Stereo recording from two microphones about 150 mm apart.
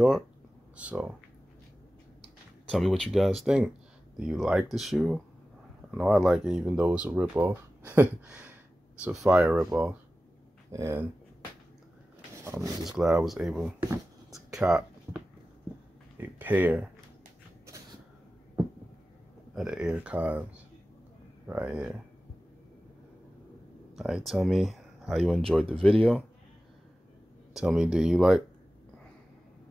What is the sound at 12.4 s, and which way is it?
Speech, 20° right (ahead or behind).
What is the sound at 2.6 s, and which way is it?
Speech, centre (ahead or behind).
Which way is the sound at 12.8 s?
5° right (ahead or behind).